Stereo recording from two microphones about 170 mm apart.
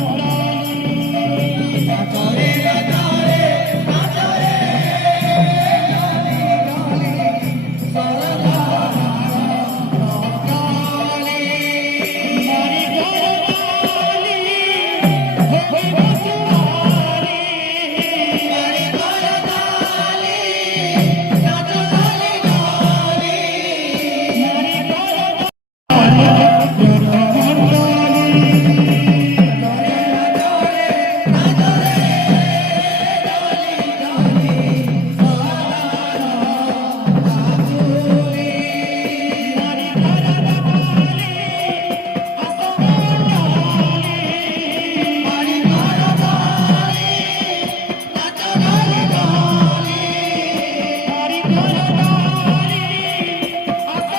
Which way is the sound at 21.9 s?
65° right (ahead or behind).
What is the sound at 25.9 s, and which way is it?
Music, 65° right (ahead or behind).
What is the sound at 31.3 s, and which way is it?
Music, 70° right (ahead or behind).